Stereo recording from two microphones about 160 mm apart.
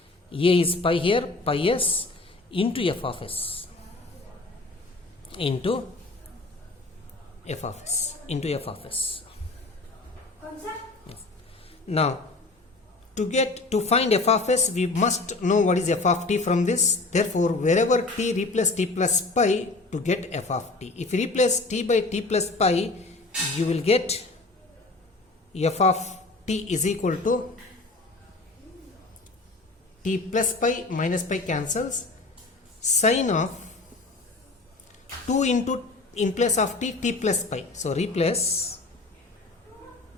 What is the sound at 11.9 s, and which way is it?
Speech, 40° left (ahead or behind).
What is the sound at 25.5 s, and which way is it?
Speech, 45° left (ahead or behind).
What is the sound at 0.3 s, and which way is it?
Speech, 35° left (ahead or behind).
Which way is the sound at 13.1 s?
45° left (ahead or behind).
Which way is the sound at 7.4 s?
45° left (ahead or behind).